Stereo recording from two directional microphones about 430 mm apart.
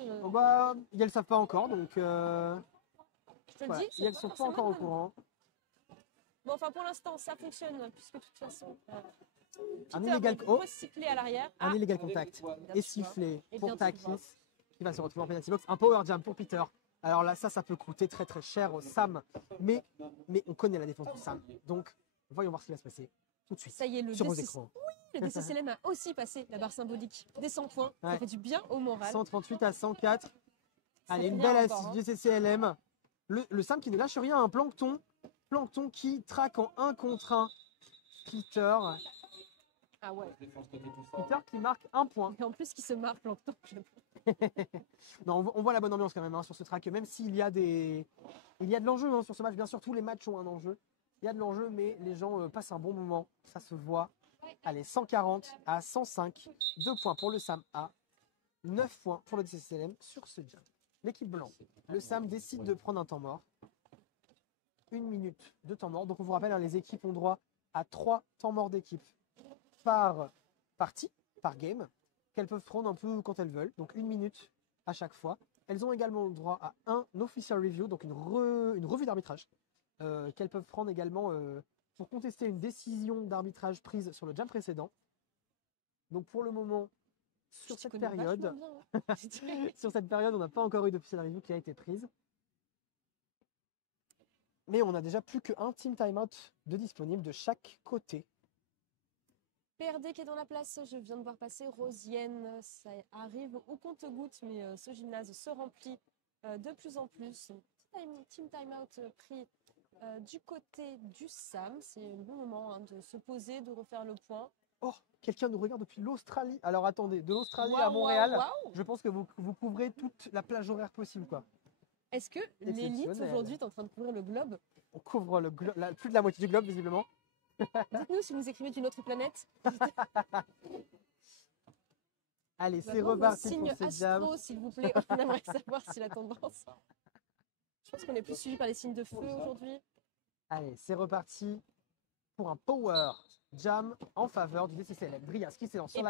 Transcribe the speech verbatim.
Euh... Oh bah, ils ne le savent pas encore, donc... Euh... Je te le voilà. dis, ils ne sont pas encore au courant. Bon, enfin, pour l'instant, ça fonctionne, puisque de toute façon... Euh... Un illégal, oh. siffler à l'arrière. Un ah. illégal contact et siffler pour Takis qui va se retrouver en penalty box. Un power jam pour Peter. Alors là, ça, ça peut coûter très très cher au Sam. Mais, mais on connaît la défense du Sam. Donc, voyons voir ce qui va se passer tout de suite. Ça y est, le sur vos écrans. Oui, le D C C L M a aussi passé la barre symbolique des cent points. Ouais. Ça fait du bien au moral. cent trente-huit à cent quatre. Allez, une belle assise du D C C L M. Le, le Sam qui ne lâche rien. Un Plankton. Plankton qui traque en un contre un. Peter. Ah ouais. Peter qui marque un point. Et en plus qui se marque Plankton. Non, on voit la bonne ambiance quand même hein, sur ce track, même s'il y a des, il y a de l'enjeu hein, sur ce match. Bien sûr, tous les matchs ont un enjeu. Il y a de l'enjeu, mais les gens euh, passent un bon moment. Ça se voit. Allez, cent quarante à cent cinq. deux points pour le Sam A. neuf points pour le D C C L M sur ce jam. L'équipe blanc. Le Sam décide de prendre un temps mort. Une minute de temps mort. Donc on vous rappelle, hein, les équipes ont droit à trois temps morts d'équipe par partie, par game, qu'elles peuvent prendre un peu quand elles veulent, donc une minute à chaque fois. Elles ont également le droit à un official review, donc une, re, une revue d'arbitrage, euh, qu'elles peuvent prendre également euh, pour contester une décision d'arbitrage prise sur le jam précédent. Donc pour le moment, sur cette période, sur cette période, on n'a pas encore eu d'official review qui a été prise. Mais on a déjà plus qu'un team timeout de disponible de chaque côté. P R D qui est dans la place, je viens de voir passer Rosienne, ça arrive au compte-gouttes, mais euh, ce gymnase se remplit euh, de plus en plus. Time, team timeout euh, pris euh, du côté du Sam, c'est le bon moment hein, de se poser, de refaire le point. Oh, quelqu'un nous regarde depuis l'Australie. Alors attendez, de l'Australie wow, à Montréal, wow, wow. Je pense que vous, vous couvrez toute la plage horaire possible, quoi. Est-ce que l'élite aujourd'hui est en train de couvrir le globe? On couvre le glo la, plus de la moitié du globe, visiblement. Dites-nous si vous écrivez d'une autre planète. Allez, c'est reparti pour ces jams. S'il vous plaît, on aimerait savoir si la tendance... Je pense qu'on est plus suivi par les signes de feu aujourd'hui. Allez, c'est reparti pour un power jam en faveur du D C C L M. Drias qui s'élance sur la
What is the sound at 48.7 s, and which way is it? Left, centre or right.
Speech, left.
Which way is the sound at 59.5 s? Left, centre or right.
Left.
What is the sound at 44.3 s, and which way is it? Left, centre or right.
Speech, left.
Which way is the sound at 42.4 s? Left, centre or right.
Right.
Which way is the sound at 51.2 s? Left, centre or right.
Left.